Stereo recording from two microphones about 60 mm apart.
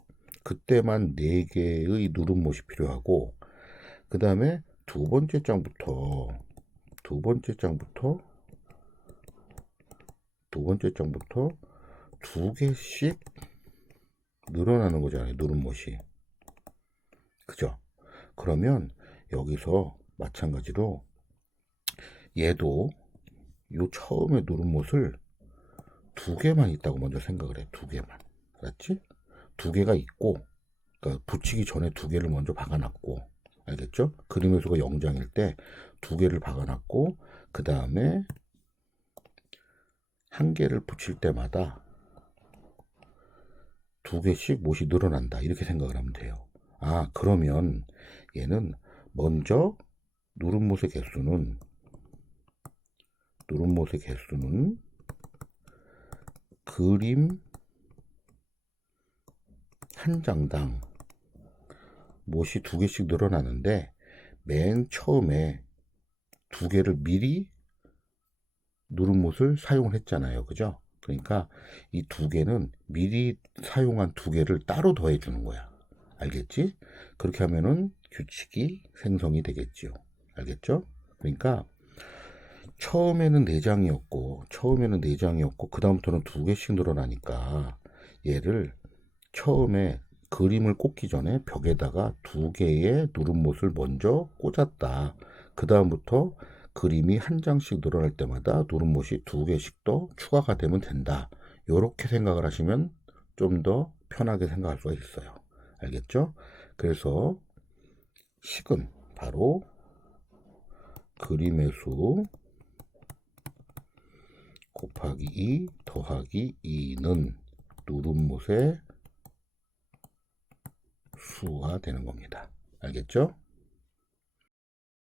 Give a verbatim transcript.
그때만 네 개의 누름못이 필요하고, 그 다음에 두 번째 장부터 두 번째 장부터 두 번째 장부터 두 개씩 늘어나는 거잖아요, 누름못이. 그죠? 그러면 여기서 마찬가지로 얘도 요 처음에 누름못을 두 개만 있다고 먼저 생각을 해. 두 개만. 알았지? 두 개가 있고, 그러니까 붙이기 전에 두 개를 먼저 박아놨고, 알겠죠? 그림의 수가 영 장일 때 두 개를 박아놨고, 그 다음에 한 개를 붙일 때마다 두 개씩 못이 늘어난다. 이렇게 생각을 하면 돼요. 아, 그러면 얘는 먼저 누름못의 개수는 누름못의 개수는 그림 한 장당 못이 두 개씩 늘어나는데, 맨 처음에 두 개를 미리 누름못을 사용을 했잖아요. 그죠? 그러니까 이 두 개는 미리 사용한 두 개를 따로 더해 주는 거야. 알겠지? 그렇게 하면은 규칙이 생성이 되겠지요. 알겠죠? 그러니까 처음에는 네 장이었고 처음에는 네 장이었고 그 다음부터는 두 개씩 늘어나니까 얘를 처음에 그림을 꽂기 전에 벽에다가 두 개의 누름못을 먼저 꽂았다. 그 다음부터 그림이 한 장씩 늘어날 때마다 누름못이 두 개씩 더 추가가 되면 된다. 이렇게 생각을 하시면 좀 더 편하게 생각할 수가 있어요. 알겠죠? 그래서 식은 바로 그림의 수 곱하기 이 더하기 이는 누름못의 수가 되는 겁니다. 알겠죠?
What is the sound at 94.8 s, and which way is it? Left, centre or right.
Speech, centre.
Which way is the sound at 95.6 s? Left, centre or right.
Centre.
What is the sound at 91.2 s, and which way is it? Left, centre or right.
Speech, centre.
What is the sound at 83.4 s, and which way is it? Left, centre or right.
Speech, centre.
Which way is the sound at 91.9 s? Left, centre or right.
Centre.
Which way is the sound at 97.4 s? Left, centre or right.
Centre.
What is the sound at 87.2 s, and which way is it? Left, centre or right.
Speech, centre.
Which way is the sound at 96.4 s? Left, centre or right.
Centre.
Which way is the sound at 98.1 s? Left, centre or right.
Centre.